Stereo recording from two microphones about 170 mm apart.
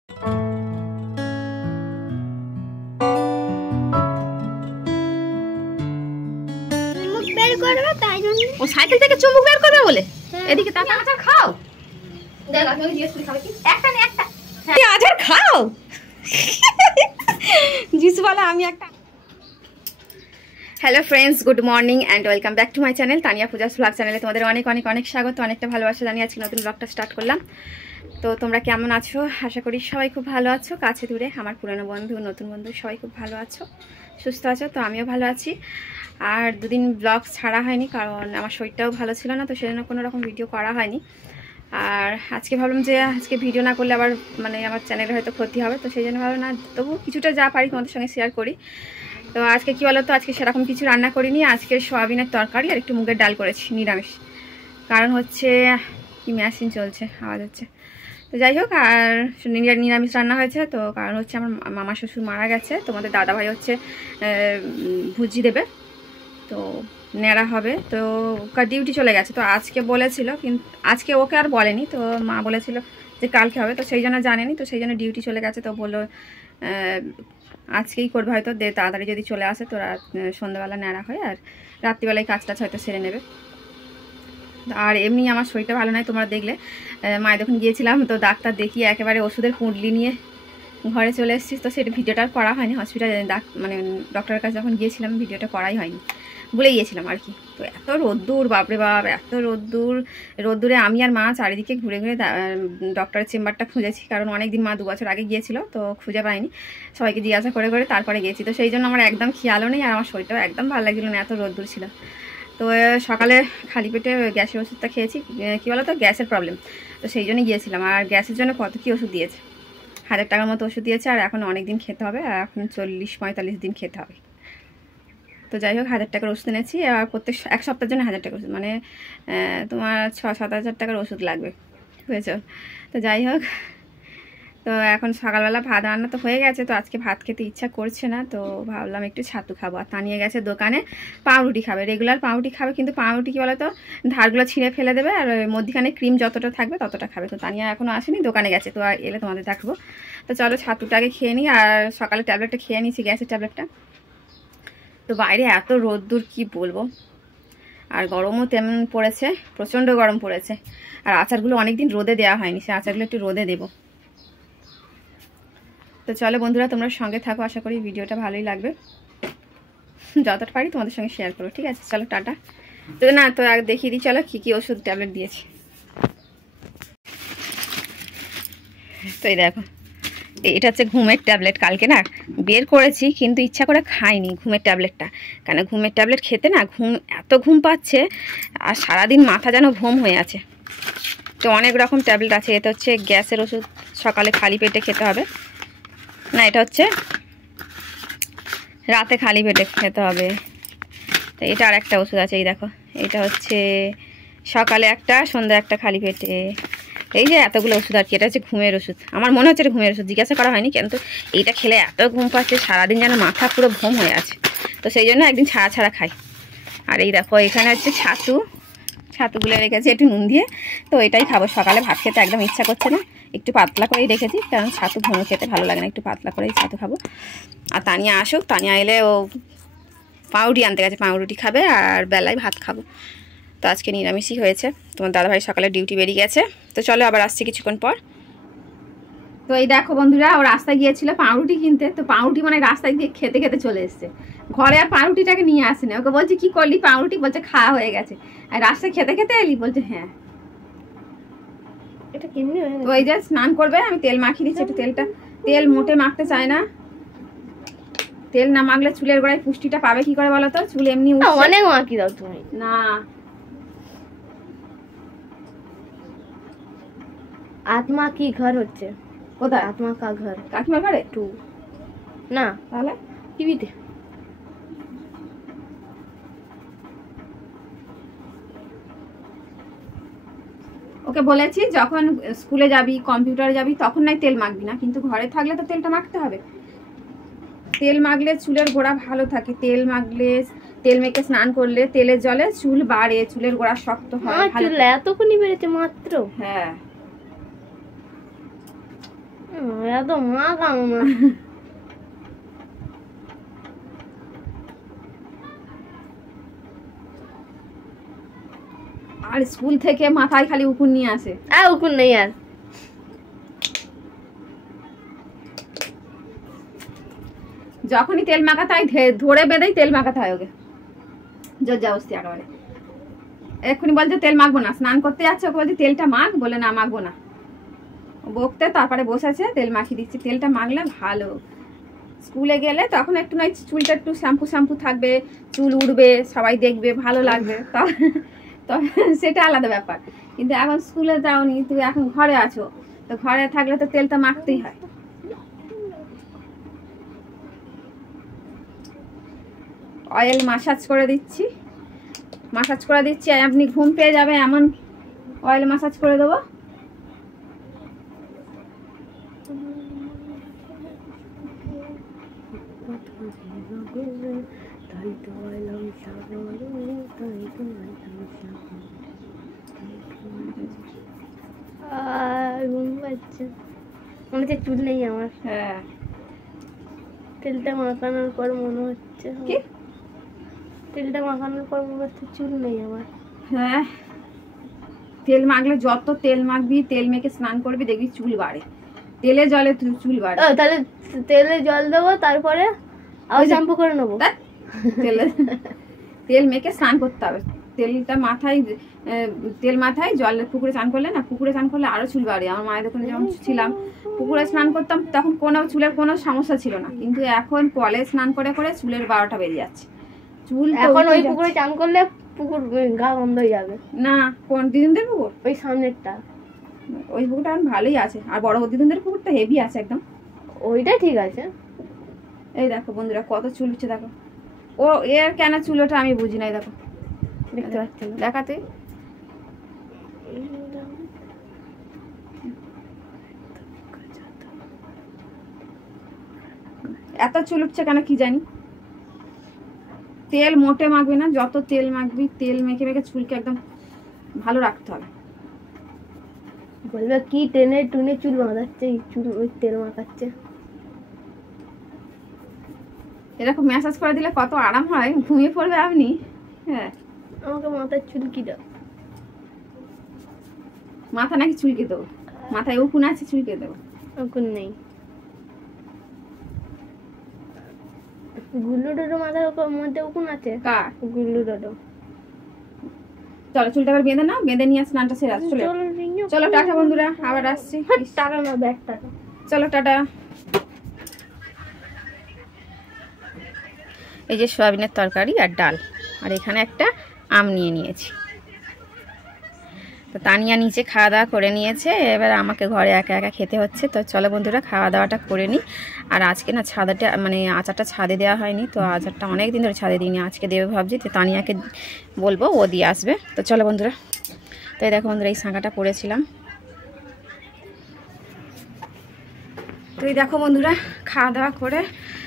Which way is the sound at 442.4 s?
Centre (ahead or behind).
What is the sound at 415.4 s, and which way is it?
A woman's voice, 15° right (ahead or behind).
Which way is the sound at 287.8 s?
5° left (ahead or behind).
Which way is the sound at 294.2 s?
10° right (ahead or behind).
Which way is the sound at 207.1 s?
10° right (ahead or behind).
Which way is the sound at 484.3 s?
5° right (ahead or behind).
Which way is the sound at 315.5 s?
20° left (ahead or behind).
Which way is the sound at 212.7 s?
15° right (ahead or behind).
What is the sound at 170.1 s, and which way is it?
Speech, 10° right (ahead or behind).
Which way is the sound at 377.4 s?
10° right (ahead or behind).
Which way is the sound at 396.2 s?
5° left (ahead or behind).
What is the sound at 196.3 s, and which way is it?
Speech, 10° right (ahead or behind).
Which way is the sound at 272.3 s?
10° right (ahead or behind).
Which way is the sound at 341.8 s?
Centre (ahead or behind).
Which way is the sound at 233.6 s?
5° left (ahead or behind).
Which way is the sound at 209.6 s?
15° right (ahead or behind).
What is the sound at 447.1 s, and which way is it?
A woman's voice, 10° right (ahead or behind).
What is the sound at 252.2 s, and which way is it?
Speech, 10° right (ahead or behind).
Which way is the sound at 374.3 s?
10° right (ahead or behind).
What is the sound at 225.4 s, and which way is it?
A woman's voice, 15° left (ahead or behind).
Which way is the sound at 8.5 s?
Centre (ahead or behind).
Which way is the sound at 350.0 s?
10° left (ahead or behind).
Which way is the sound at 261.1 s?
10° right (ahead or behind).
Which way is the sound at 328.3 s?
5° left (ahead or behind).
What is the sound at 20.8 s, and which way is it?
A woman's voice, 5° right (ahead or behind).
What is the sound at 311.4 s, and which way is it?
A woman's voice, 10° right (ahead or behind).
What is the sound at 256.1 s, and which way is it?
A woman's voice, 5° left (ahead or behind).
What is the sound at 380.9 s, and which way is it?
A woman's voice, 10° right (ahead or behind).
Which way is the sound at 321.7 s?
Centre (ahead or behind).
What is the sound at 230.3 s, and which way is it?
A woman's voice, 10° left (ahead or behind).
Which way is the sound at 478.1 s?
10° right (ahead or behind).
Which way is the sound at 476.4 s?
5° left (ahead or behind).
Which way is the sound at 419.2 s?
5° left (ahead or behind).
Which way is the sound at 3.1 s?
Centre (ahead or behind).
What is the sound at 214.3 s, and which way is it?
Speech, 25° right (ahead or behind).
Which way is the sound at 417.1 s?
5° left (ahead or behind).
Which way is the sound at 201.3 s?
15° right (ahead or behind).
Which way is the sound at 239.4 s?
5° left (ahead or behind).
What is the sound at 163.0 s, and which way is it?
Speech, 10° right (ahead or behind).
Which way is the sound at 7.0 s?
10° right (ahead or behind).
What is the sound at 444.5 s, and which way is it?
A woman's voice, centre (ahead or behind).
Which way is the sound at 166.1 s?
5° right (ahead or behind).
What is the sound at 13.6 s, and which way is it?
Speech, 15° left (ahead or behind).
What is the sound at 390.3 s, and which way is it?
A woman's voice, 10° right (ahead or behind).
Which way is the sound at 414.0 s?
5° left (ahead or behind).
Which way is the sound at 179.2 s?
10° right (ahead or behind).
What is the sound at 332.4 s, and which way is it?
A woman's voice, 10° left (ahead or behind).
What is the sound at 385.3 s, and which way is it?
A woman's voice, centre (ahead or behind).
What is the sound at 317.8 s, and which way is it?
A woman's voice, 5° left (ahead or behind).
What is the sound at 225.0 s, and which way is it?
Speech, centre (ahead or behind).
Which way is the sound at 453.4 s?
5° left (ahead or behind).